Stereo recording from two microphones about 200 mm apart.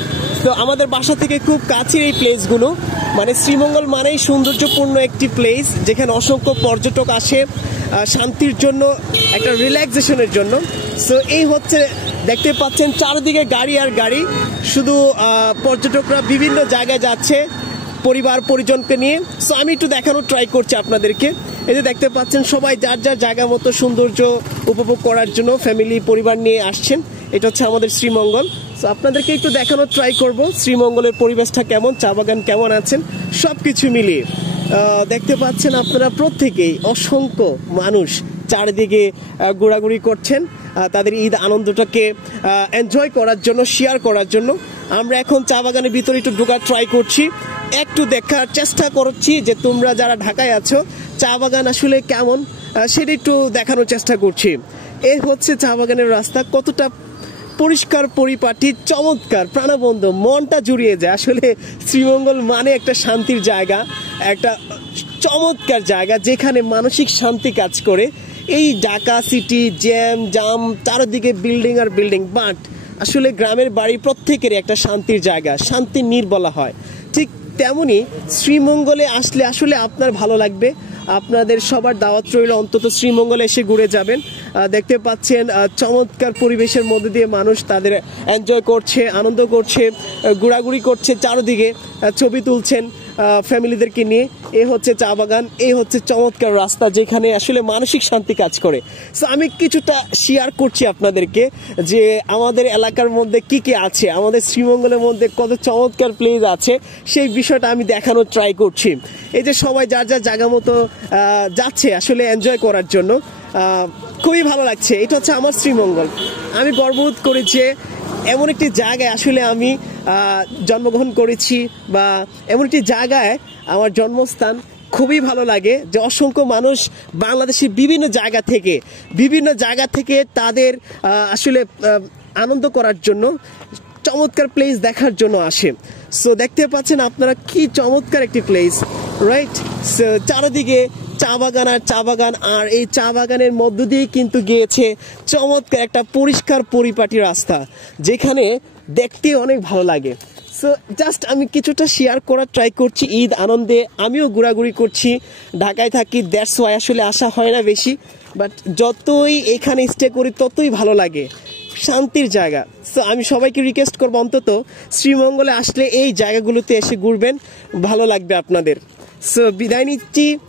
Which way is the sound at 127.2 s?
50° left (ahead or behind).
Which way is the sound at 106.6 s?
30° left (ahead or behind).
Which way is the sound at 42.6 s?
45° left (ahead or behind).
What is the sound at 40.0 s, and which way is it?
Speech, 50° left (ahead or behind).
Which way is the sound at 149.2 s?
45° left (ahead or behind).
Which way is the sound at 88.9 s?
45° left (ahead or behind).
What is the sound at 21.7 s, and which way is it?
Speech, 45° left (ahead or behind).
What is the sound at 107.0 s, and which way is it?
Speech, 40° left (ahead or behind).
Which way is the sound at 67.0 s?
30° left (ahead or behind).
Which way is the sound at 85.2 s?
45° left (ahead or behind).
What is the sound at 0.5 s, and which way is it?
Speech, 30° left (ahead or behind).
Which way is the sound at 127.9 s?
35° left (ahead or behind).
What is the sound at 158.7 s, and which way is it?
Speech, 35° left (ahead or behind).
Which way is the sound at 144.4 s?
25° left (ahead or behind).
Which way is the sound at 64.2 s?
40° left (ahead or behind).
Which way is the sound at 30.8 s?
25° left (ahead or behind).